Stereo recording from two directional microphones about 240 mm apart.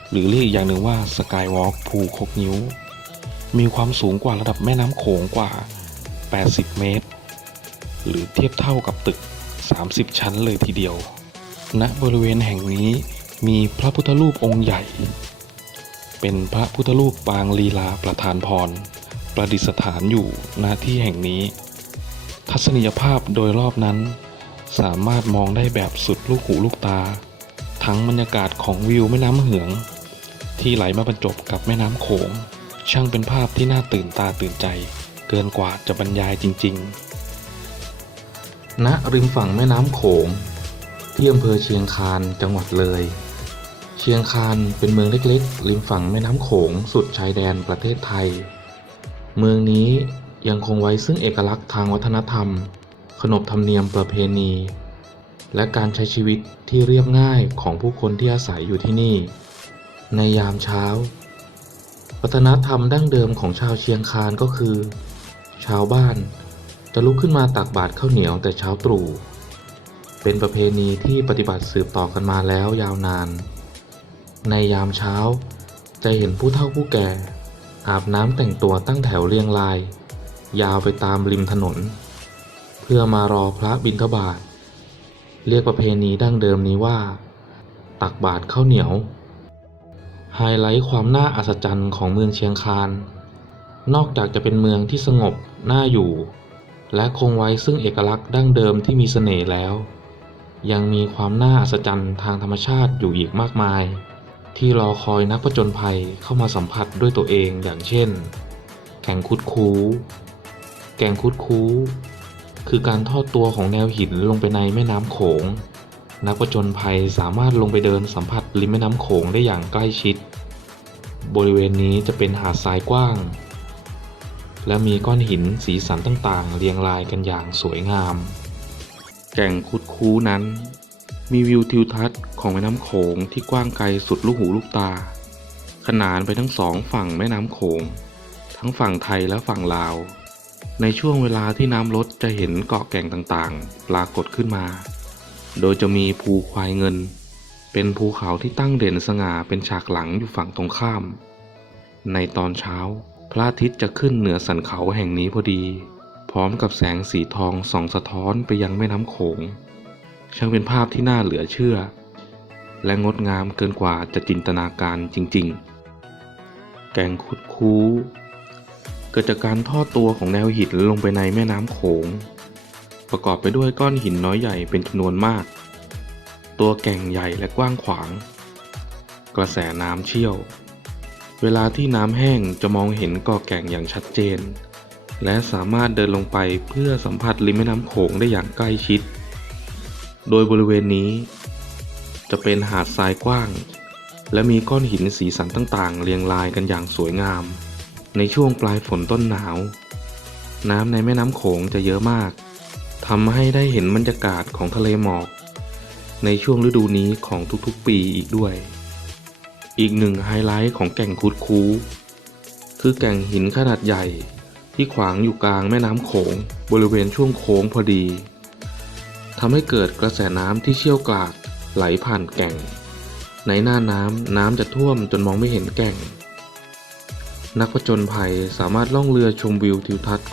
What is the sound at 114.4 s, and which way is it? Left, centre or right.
Speech, right.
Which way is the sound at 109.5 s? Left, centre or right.
Centre.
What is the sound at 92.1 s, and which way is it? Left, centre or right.
Speech, right.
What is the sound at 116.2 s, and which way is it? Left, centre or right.
Speech, right.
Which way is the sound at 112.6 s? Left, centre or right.
Right.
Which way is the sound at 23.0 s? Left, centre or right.
Right.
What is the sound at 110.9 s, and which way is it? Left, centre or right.
Speech, right.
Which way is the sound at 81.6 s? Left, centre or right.
Centre.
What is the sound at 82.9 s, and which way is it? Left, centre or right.
Speech, centre.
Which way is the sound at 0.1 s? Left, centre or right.
Right.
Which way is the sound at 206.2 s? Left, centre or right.
Centre.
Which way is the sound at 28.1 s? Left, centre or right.
Right.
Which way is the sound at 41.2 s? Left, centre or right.
Centre.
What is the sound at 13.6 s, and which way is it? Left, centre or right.
Speech, right.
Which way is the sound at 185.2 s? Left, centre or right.
Centre.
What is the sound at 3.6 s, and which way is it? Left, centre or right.
Speech, right.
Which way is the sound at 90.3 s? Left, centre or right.
Right.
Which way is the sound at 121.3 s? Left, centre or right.
Right.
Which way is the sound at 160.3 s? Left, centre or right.
Centre.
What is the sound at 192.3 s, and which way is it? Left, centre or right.
Speech, centre.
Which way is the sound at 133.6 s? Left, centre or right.
Centre.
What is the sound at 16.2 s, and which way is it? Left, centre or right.
Speech, right.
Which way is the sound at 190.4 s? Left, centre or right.
Centre.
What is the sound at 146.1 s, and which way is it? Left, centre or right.
Speech, centre.